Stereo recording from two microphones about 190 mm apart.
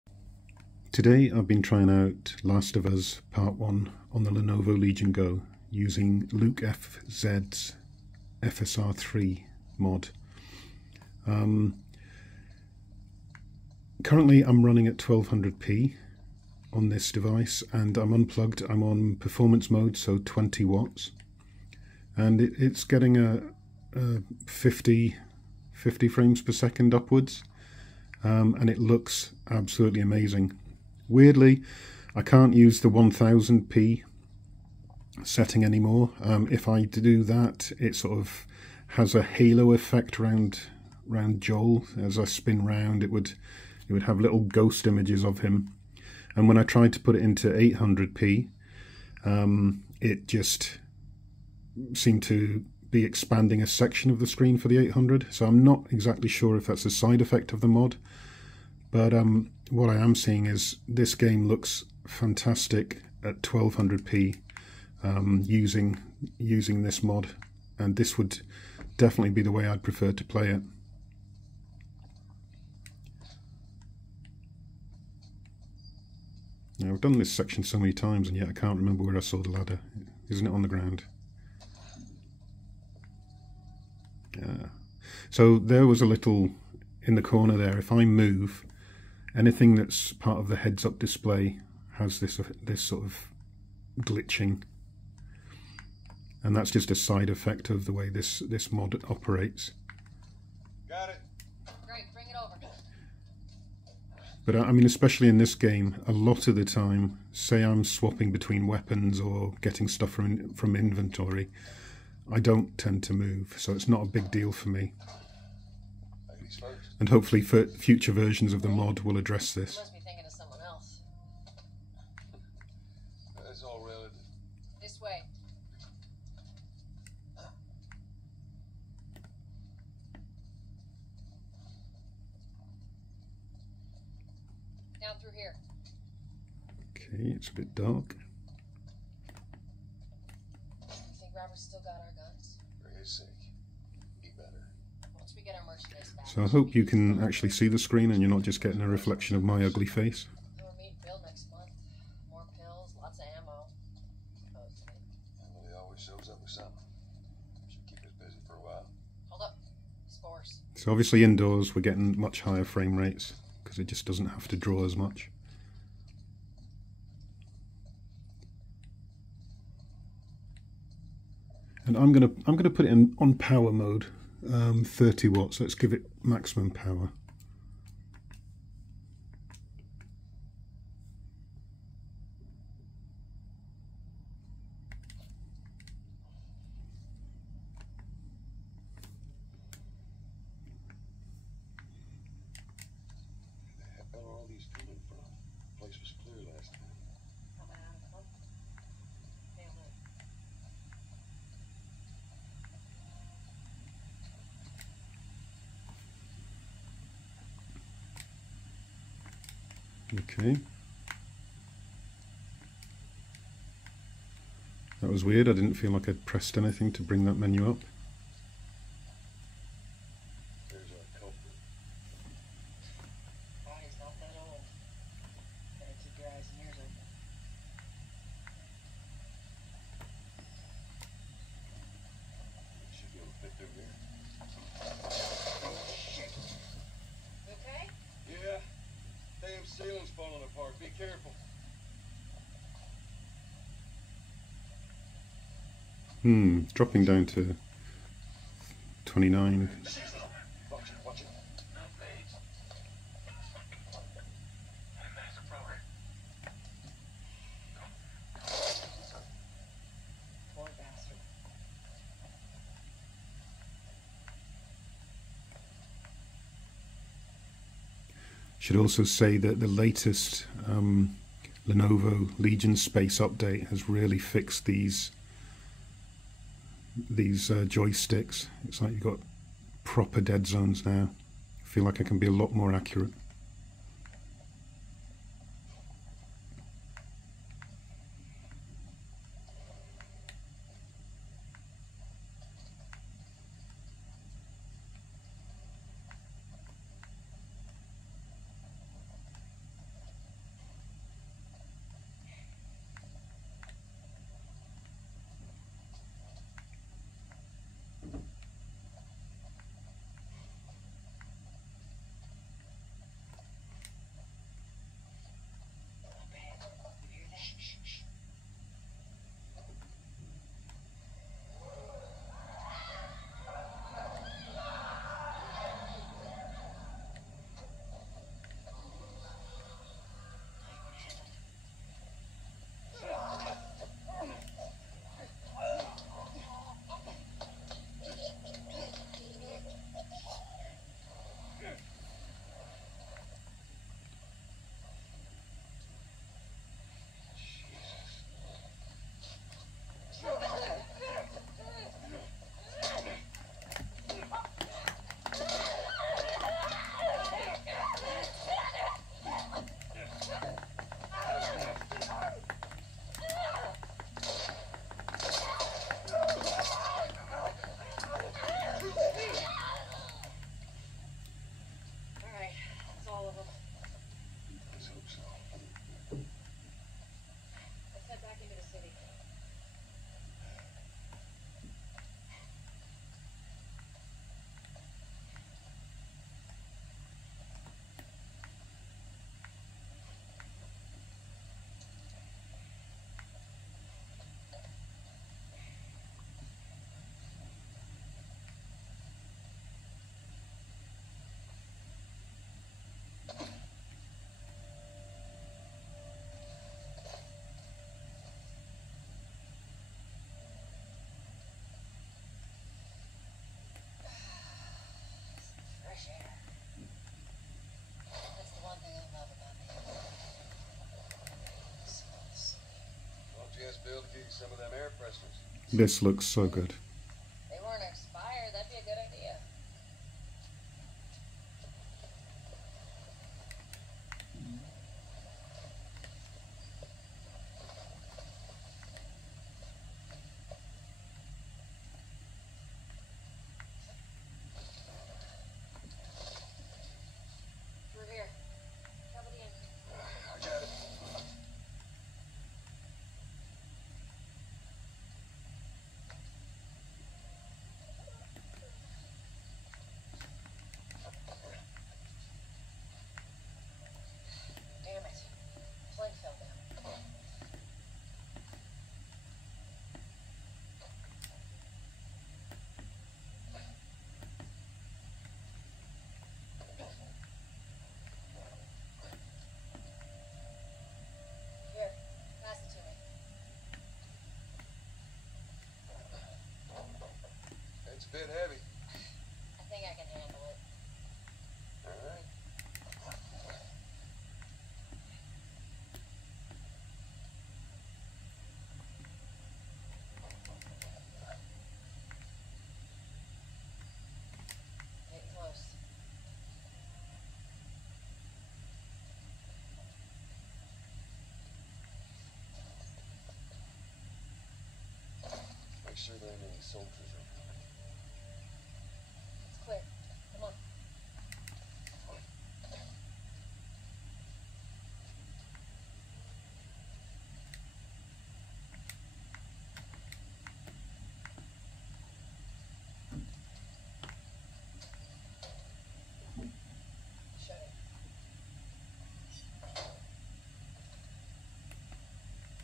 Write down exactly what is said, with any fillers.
Today I've been trying out Last of Us Part one on the Lenovo Legion Go using Luke F Z's F S R three mod. Um, currently I'm running at twelve hundred p on this device and I'm unplugged. I'm on performance mode, so twenty watts, and it, it's getting a, a fifty, fifty frames per second upwards, um, and it looks absolutely amazing. Weirdly, I can't use the one thousand p setting anymore. Um, if I do that, it sort of has a halo effect around around Joel. As I spin round, it would it would have little ghost images of him. And when I tried to put it into eight hundred p, um, it just seemed to be expanding a section of the screen for the eight hundred. So I'm not exactly sure if that's a side effect of the mod, but um, what I am seeing is this game looks fantastic at twelve hundred p um, using using this mod, and this would definitely be the way I'd prefer to play it. Now, I've done this section so many times and yet I can't remember where I saw the ladder. Isn't it on the ground? Yeah. So there was a little in the corner there. If I move, anything that's part of the heads-up display has this this sort of glitching, and that's just a side effect of the way this this mod operates. Got it. Great, bring it over. But I mean, especially in this game, a lot of the time, say I'm swapping between weapons or getting stuff from from inventory, I don't tend to move, so it's not a big deal for me. And hopefully for future versions of the mod will address this. You must be thinking of someone else. That's all relative. This way. Down through here. Okay, it's a bit dark. You think Robert's still got our guns? For his sake. So I hope you can actually see the screen and you're not just getting a reflection of my ugly face. We'll meet Bill next month. More pills, lots of ammo. Okay. And he always shows up with something. Should keep us busy for a while. Hold up. Spores. So obviously indoors we're getting much higher frame rates because it just doesn't have to draw as much. And I'm gonna I'm gonna put it in on power mode. Um, thirty watts. Let's give it maximum power. Where are all these coming from? The place was clear last time. Okay. That was weird. I didn't feel like I'd pressed anything to bring that menu up. There's our culprit. Body's not that old. Better keep your eyes and ears open. You should be able to fit through here. Oh, shit. Okay? Yeah. Damn ceiling's falling apart. Be careful. Hmm, dropping down to twenty-nine. Watch it, watch it. No, please. I'm a massive broker. Poor bastard. Should also say that the latest um, Lenovo Legion Space update has really fixed these these uh, joysticks. It's like you've got proper dead zones now. I feel like I can be a lot more accurate. Bill to give you some of them air fresheners. This looks so good. They weren't expired. That'd be a good idea. Through here. Cover the end. I got it. It's a bit heavy. I think I can handle it. All right. Get close. Make sure there ain't any soldiers around. Clear. Come on. Shut it.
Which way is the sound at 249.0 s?
Centre (ahead or behind).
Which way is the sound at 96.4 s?
5° right (ahead or behind).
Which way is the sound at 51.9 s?
Centre (ahead or behind).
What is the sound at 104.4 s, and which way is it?
Speech, 5° right (ahead or behind).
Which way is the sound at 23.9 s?
Centre (ahead or behind).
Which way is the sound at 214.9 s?
Centre (ahead or behind).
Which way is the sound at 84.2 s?
Centre (ahead or behind).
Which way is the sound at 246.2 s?
Centre (ahead or behind).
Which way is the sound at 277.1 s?
Centre (ahead or behind).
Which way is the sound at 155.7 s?
Centre (ahead or behind).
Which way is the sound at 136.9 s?
5° left (ahead or behind).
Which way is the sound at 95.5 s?
5° right (ahead or behind).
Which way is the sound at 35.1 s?
Centre (ahead or behind).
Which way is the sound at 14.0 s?
Centre (ahead or behind).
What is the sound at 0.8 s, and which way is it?
Speech, centre (ahead or behind).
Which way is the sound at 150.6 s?
20° left (ahead or behind).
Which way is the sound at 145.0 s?
Centre (ahead or behind).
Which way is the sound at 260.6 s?
Centre (ahead or behind).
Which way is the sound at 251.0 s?
Centre (ahead or behind).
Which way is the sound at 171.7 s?
Centre (ahead or behind).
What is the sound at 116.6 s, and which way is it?
Speech, centre (ahead or behind).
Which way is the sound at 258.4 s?
Centre (ahead or behind).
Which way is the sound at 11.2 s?
Centre (ahead or behind).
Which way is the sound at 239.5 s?
Centre (ahead or behind).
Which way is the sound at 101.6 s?
Centre (ahead or behind).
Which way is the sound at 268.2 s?
Centre (ahead or behind).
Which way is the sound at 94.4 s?
5° right (ahead or behind).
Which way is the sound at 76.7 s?
Centre (ahead or behind).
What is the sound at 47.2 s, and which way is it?
Speech, 5° right (ahead or behind).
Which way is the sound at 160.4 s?
Centre (ahead or behind).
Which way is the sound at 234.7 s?
Centre (ahead or behind).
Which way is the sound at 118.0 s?
5° right (ahead or behind).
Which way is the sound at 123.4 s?
Centre (ahead or behind).